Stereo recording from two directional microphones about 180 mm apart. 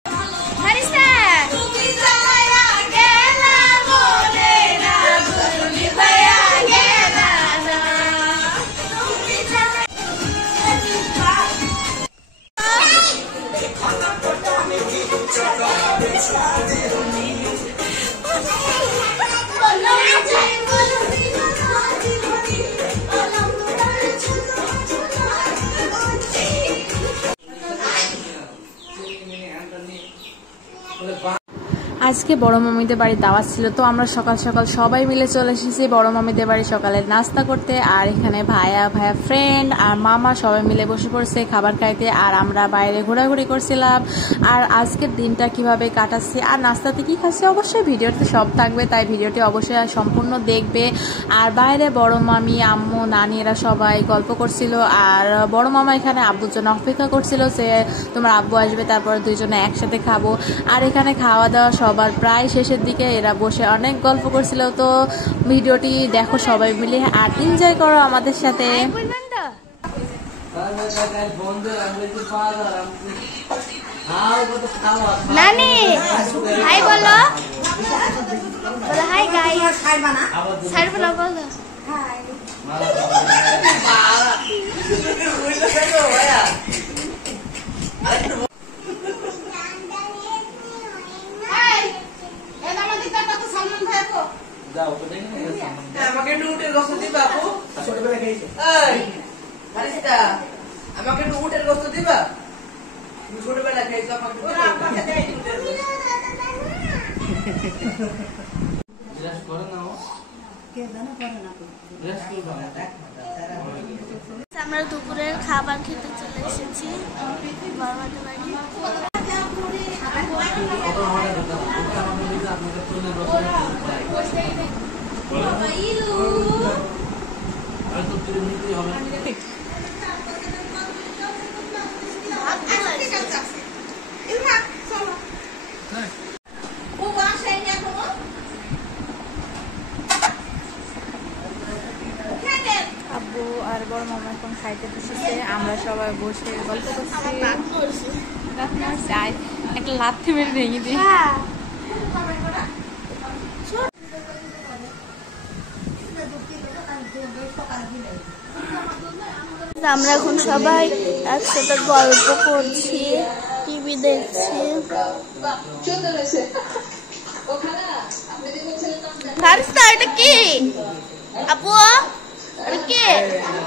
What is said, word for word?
আজকে বড় মামিদের বাড়ি দাওয়াত ছিল, তো আমরা সকাল সকাল সবাই মিলে চলে এসেছি বড় মামিদের বাড়ি সকালে নাস্তা করতে। আর এখানে ভাইয়া ভাইয়া ফ্রেন্ড আর মামা সবাই মিলে বসে পড়ছে খাবার খাইতে, আর আমরা বাইরে ঘোরাঘুরি করছিলাম। আর আজকের দিনটা কিভাবে কাটাচ্ছি আর নাস্তাতে কি খাচ্ছি অবশ্যই ভিডিওতে সব থাকবে, তাই ভিডিওটি অবশ্যই সম্পূর্ণ দেখবে। আর বাইরে বড় মামি আম্মু নানি এরা সবাই গল্প করছিল, আর বড় মামা এখানে আব্বুর জন্য অপেক্ষা করছিল যে তোমার আব্বু আসবে তারপরে দুইজনে একসাথে খাবো। আর এখানে খাওয়া দাওয়া সবার প্রায় শেষের দিকে, এরা বসে অনেক গল্প করছিল। তো ভিডিওটি দেখো সবাই মিলে আর এনজয় করো আমাদের সাথে। নানি হাই বলো, বলো হাই গাইস, সাইড বলো বলো হাই। যাও তো দেখি না আমাকে উটের গোশত দিবা আপু, ছোটবেলা খেয়েছি। এই মারিস্তা আমাকে উটের গোশত দিবা, তুমি ছোটবেলা খেয়েছো আমাকে ওরা আমাকে দেই উটের গোশত। জিজ্ঞেস করো না ও কে জানা করে না তো জিজ্ঞেস করো না। আমরা দুপুরের খাবার খেতে চলে এসেছি বাবাদের বাড়ি। আব্বু আর বড় মামা এখন খাইতে বসেছে, আমরা সবাই বসে গল্প করছি। একটা লাথি মেরে ভেঙে দিই। আমরা এখন সবাই একসাথে গল্প করছি, টিভি দেখছি। এটা কি আপু? এটা কি?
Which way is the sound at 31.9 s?
30° left (ahead or behind).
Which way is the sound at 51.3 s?
25° left (ahead or behind).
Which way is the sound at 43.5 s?
25° left (ahead or behind).